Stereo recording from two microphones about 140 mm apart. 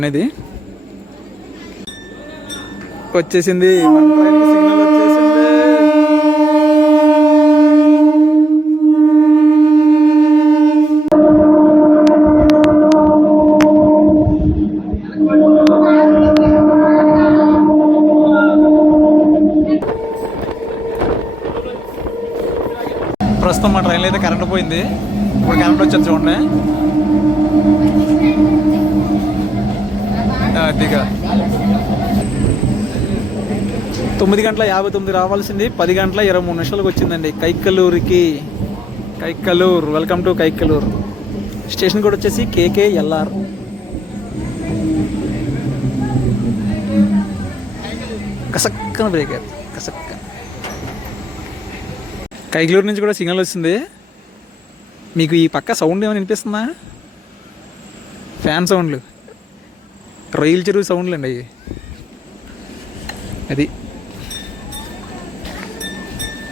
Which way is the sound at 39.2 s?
10° right (ahead or behind).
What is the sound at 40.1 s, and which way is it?
Speech, centre (ahead or behind).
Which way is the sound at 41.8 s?
15° left (ahead or behind).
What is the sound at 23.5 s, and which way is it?
Speech, centre (ahead or behind).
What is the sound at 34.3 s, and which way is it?
Speech, 20° left (ahead or behind).